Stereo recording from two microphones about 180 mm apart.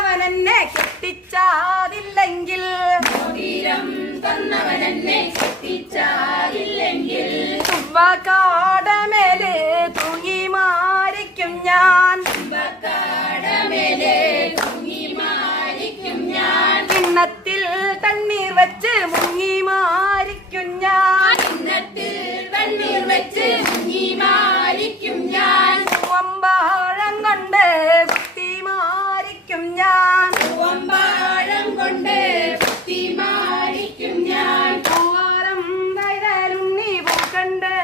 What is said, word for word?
തന്നവനെന്നെ കെട്ടിച്ചാതില്ലെങ്കിൽ മോതിരം തന്നവനെന്നെ കെട്ടിച്ചാതില്ലെങ്കിൽ തുമ്പക്കാടമേലെ തൂങ്ങി മാറിക്കും ഞാൻ തുമ്പക്കാടമേലെ തൂങ്ങി മാറിക്കും ഞാൻ കിണ്ണത്തിൽ തണ്ണീർ വെച്ച് മുങ്ങി മാറിക്കും ഞാൻ കിണ്ണത്തിൽ തണ്ണീർ വെച്ച് മുങ്ങി മാറിക്കും ഞാൻ പൂവമ്പാഴം കൊണ്ട് കുത്തി മാറിക്കും ഞാൻ പൂവമ്പാഴം കൊണ്ട് കുത്തി മാറിക്കും ഞാൻ പൂവാരം തൈതലുണ്ണി പൂക്കണ്ട്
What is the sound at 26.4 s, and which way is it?
Singing, 5° right (ahead or behind).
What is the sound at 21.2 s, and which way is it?
Singing, 90° left.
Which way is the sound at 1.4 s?
Centre (ahead or behind).